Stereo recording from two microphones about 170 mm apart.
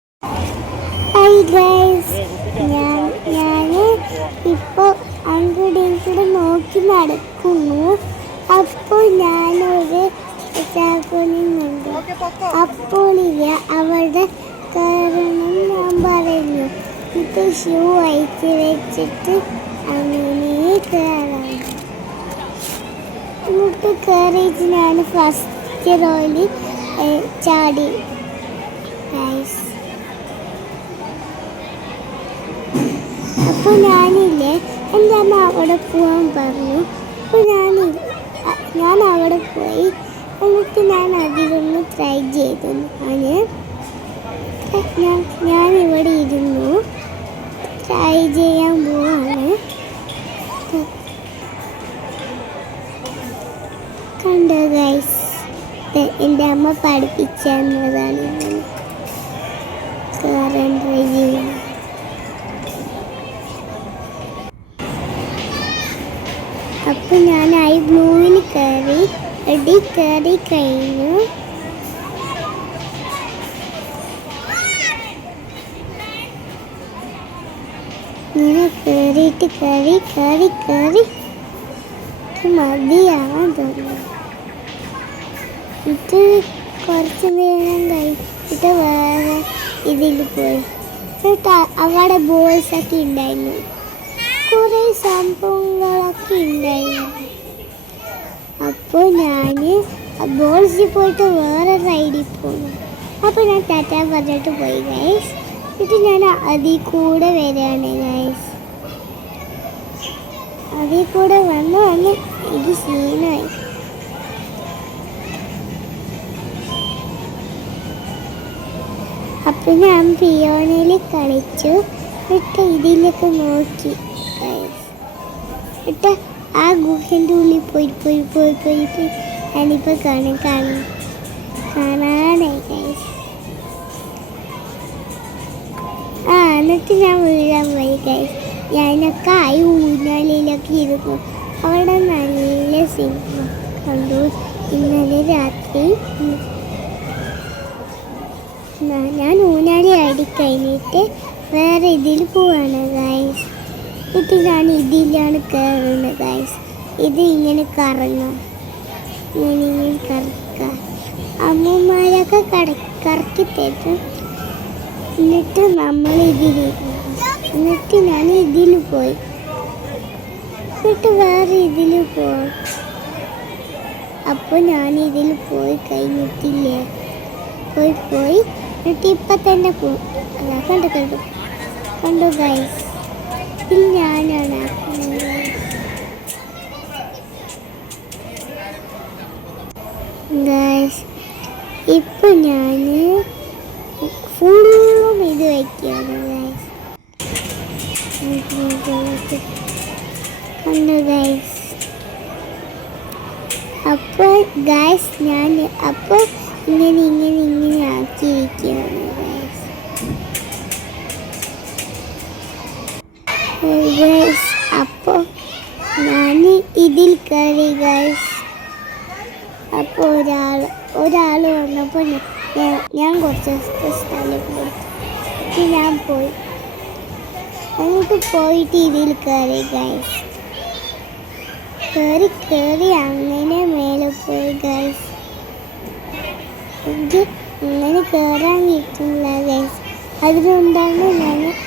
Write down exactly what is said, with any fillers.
Hi guys, ഞാൻ ഞാൻ ഇപ്പോൾ അങ്ങോട്ടും ഇങ്ങോട്ടും നോക്കി നടക്കുന്നു. അപ്പോൾ ഞാനൊരു ചാക്കോനുണ്ട്. അപ്പോൾ അവളുടെ കാരണം ഞാൻ പറഞ്ഞു, ഇത് ഷൂ അയച്ച് വെച്ചിട്ട് അങ്ങനെ കയറാം. ഇങ്ങോട്ട് കയറിയിട്ട് ഞാൻ ഫസ്റ്റ് റോയിൽ ചാടി. ഗൈസ്, അപ്പോൾ ഞാനില്ലേ എൻ്റെ അമ്മ അവിടെ പോകാൻ പറഞ്ഞു. അപ്പോൾ ഞാൻ ഞാൻ അവിടെ പോയി. എന്നിട്ട് ഞാൻ അതിലൊന്ന് ട്രൈ ചെയ്തു. ഞാൻ ഞാനിവിടെ ഇരുന്നു ട്രൈ ചെയ്യാൻ പോവാണ്. കണ്ടോ ഗൈസ്, എൻ്റെ അമ്മ പഠിപ്പിച്ചു തന്നതാണ് ഇങ്ങനെ കയറാൻ ട്രൈ ചെയ്യുന്നത്. അപ്പോൾ ഞാൻ ഐ ബ്ലൂവിൽ കയറി റെഡി കയറി കഴിഞ്ഞു. ഇങ്ങനെ കയറിയിട്ട് കയറി കയറി കയറി മതിയാവാൻ തോന്നുന്നു. ഇത് കുറച്ച് നേരം കഴിച്ചിട്ട് വേറെ ഇതിൽ പോയി. എന്നിട്ട് അവിടെ ബോൾസൊക്കെ ഉണ്ടായിരുന്നു, കുറേ സംഭവങ്ങളൊക്കെ ഉണ്ടായിരുന്നു. അപ്പോൾ ഞാൻ ബോൾസിൽ പോയിട്ട് വേറെ റൈഡിൽ പോകുന്നു. അപ്പോൾ ഞാൻ ടാറ്റ പറഞ്ഞിട്ട് പോയി ഗൈസ്. എന്നിട്ട് ഞാൻ അതിൽ കൂടെ വരികയാണ് ഗൈസ്. അതിൽ കൂടെ വന്ന് വന്ന് ഇത് സീനായി. അപ്പം ഞാൻ പിയോണിൽ കളിച്ചു. എന്നിട്ട് ഇതിലൊക്കെ നോക്കി ഗൈസ്. എന്നിട്ട് ആ ഗുഹൻ്റെ ഉള്ളിൽ പോയി പോയി പോയി പോയി പോയി ഞാനിപ്പോൾ കാണാൻ കാണും കാണാനായി ഗൈസ്. ആ എന്നിട്ട് ഞാൻ വീഴാൻ പോയി ഗൈസ്. ഞാനൊക്കെ ആയി ഊഞ്ഞാലിലൊക്കെ ഇരുന്നു. അവിടെ നല്ല സിനിമ കണ്ടു ഇന്നലെ രാത്രി. ഞാൻ ഊഞ്ഞാലി ആടിക്കഴിഞ്ഞിട്ട് വേറെ ഇതിൽ പോവാണ് ഗൈസ്. എന്നിട്ട് ഞാൻ ഇതിലാണ് കയറുന്നത് ഗൈസ്. ഇത് ഇങ്ങനെ കറങ്ങാം, ഇങ്ങനെ ഇങ്ങനെ കറക്കാം. അമ്മമാരൊക്കെ കട കറക്കി തരും. എന്നിട്ട് നമ്മൾ ഇതിലിരുന്നു. എന്നിട്ട് ഞാൻ ഇതിൽ പോയി. എന്നിട്ട് വേറെ ഇതിൽ പോവാം. അപ്പോൾ ഞാൻ ഇതിൽ പോയി കഴിഞ്ഞിട്ടില്ലേ പോയി പോയി എന്നിട്ട് ഇപ്പം തന്നെ പോകും. അതാ കണ്ടു കണ്ടു കണ്ടു ഗൈസ്. ഇതിൽ ഞാനാണ് ആക്കുന്നത്. ഗൈസ് ഇപ്പം ഞാൻ ഫുള്ളും ഇത് വയ്ക്കുകയാണ് ഗൈസ്. കണ്ടു ഗൈസ്. അപ്പോൾ ഗൈസ് ഞാൻ അപ്പോൾ ഇങ്ങനെ ഇങ്ങനെ ഇങ്ങനെ ആക്കിയിരിക്കുകയാണ് ഗൈസ്. ഗൈസ് അപ്പോൾ ഞാൻ ഇതിൽ കയറി ഗൈസ്. അപ്പോൾ ഒരാൾ ഒരാൾ വന്നപ്പോൾ ഞാൻ കുറച്ച് സ്ഥലം കൊടുത്തു. ഞാൻ പോയി എന്നിട്ട് പോയിട്ട് ഇതിൽ കയറി ഗൈസ്. കയറി കയറി അങ്ങനെ മേലെ പോയി ഗൈസ്. എനിക്ക് അങ്ങനെ കയറാൻ കിട്ടില്ല ഗൈസ്. അതുകൊണ്ടാണ് ഞാൻ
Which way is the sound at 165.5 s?
40° right (ahead or behind).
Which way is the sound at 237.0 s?
35° right (ahead or behind).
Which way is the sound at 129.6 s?
45° right (ahead or behind).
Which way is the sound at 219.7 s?
40° right (ahead or behind).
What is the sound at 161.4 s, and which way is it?
A child's voice, 45° right (ahead or behind).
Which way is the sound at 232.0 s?
40° right (ahead or behind).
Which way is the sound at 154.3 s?
45° right (ahead or behind).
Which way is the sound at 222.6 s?
40° right (ahead or behind).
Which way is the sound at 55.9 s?
40° right (ahead or behind).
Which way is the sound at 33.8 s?
35° right (ahead or behind).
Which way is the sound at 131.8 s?
45° right (ahead or behind).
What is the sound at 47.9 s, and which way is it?
A child's voice, 40° right (ahead or behind).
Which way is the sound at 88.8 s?
40° right (ahead or behind).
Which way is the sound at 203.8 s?
40° right (ahead or behind).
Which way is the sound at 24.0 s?
40° right (ahead or behind).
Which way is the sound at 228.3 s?
40° right (ahead or behind).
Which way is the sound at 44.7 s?
40° right (ahead or behind).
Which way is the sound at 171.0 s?
45° right (ahead or behind).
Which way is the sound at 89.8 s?
40° right (ahead or behind).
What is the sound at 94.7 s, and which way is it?
A child's voice, 40° right (ahead or behind).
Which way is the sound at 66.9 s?
50° right (ahead or behind).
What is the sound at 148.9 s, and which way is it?
A child's voice, 50° right (ahead or behind).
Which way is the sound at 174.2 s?
40° right (ahead or behind).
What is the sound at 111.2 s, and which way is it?
A child's voice, 40° right (ahead or behind).